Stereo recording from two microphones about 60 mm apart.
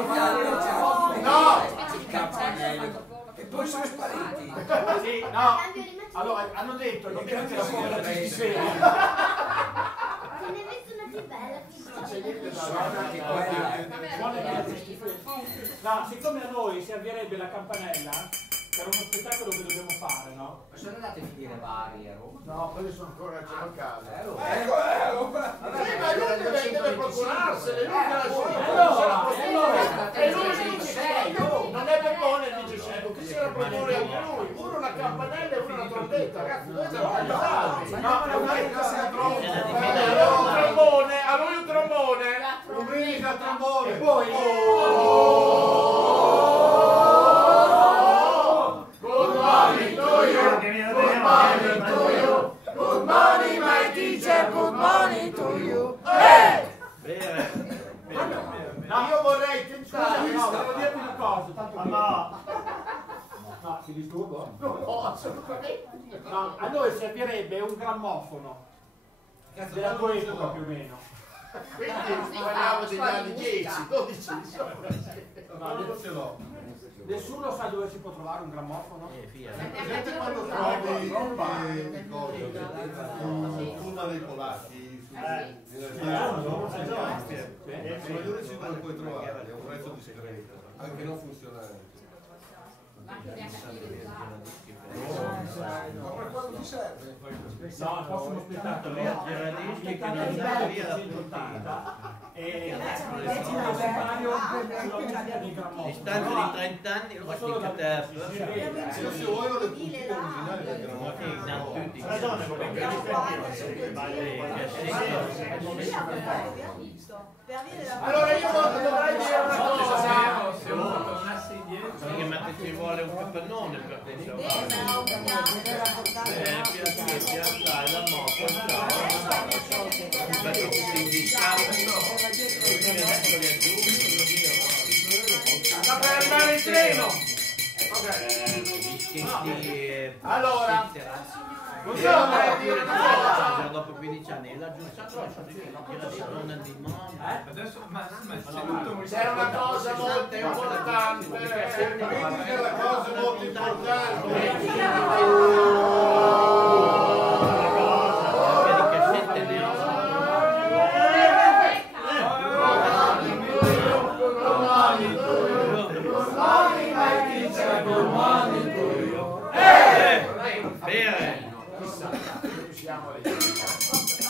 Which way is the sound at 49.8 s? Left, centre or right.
Centre.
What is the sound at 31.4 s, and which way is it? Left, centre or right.
Music, centre.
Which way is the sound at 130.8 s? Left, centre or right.
Centre.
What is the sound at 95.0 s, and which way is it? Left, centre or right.
Speech, centre.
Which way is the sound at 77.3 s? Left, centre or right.
Centre.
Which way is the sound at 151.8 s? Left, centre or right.
Centre.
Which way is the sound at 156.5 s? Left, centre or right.
Centre.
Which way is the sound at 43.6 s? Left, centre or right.
Centre.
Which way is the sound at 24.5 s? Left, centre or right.
Centre.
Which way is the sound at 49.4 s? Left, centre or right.
Centre.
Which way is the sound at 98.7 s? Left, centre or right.
Centre.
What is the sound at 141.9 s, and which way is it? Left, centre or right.
Speech, centre.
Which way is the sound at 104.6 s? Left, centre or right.
Centre.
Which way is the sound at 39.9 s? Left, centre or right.
Centre.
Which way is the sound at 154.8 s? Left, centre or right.
Centre.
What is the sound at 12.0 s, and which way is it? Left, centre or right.
Speech, centre.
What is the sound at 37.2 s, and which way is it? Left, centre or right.
Speech, centre.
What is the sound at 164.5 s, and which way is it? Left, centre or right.
Chant, centre.